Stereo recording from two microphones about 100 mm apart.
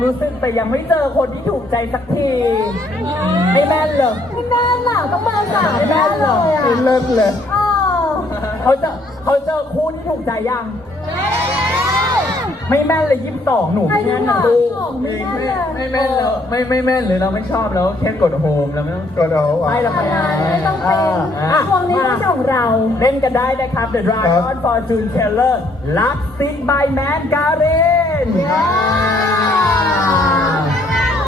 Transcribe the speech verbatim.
รู้สึกแต่ยังไม่เจอคนที่ถูกใจสักทีไม่แม่นเลยไม่แม่นอ่ะต้องมาสายแม่นเลยอ่ะเลิศเลยเขาเจอเขาเจอคู่ที่ถูกใจยังไม่แม่นเลยยี่สิบสองหนูไม่แม่นนะดูไม่ไม่แม่นแล้วไม่ไม่แม่นหรือเราไม่ชอบแล้วแค่กดโฮมเราไม่ต้องกดโฮมไม่เราไม่ต้องเป็นช่วงนี้ไม่ใช่ของเราเล่นกันได้นะครับ The Dragon Fortune Teller Love Sick by Man Garen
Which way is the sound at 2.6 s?
40° right (ahead or behind).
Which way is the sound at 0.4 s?
30° left (ahead or behind).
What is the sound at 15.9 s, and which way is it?
A man's voice, 40° left (ahead or behind).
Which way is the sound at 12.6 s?
25° left (ahead or behind).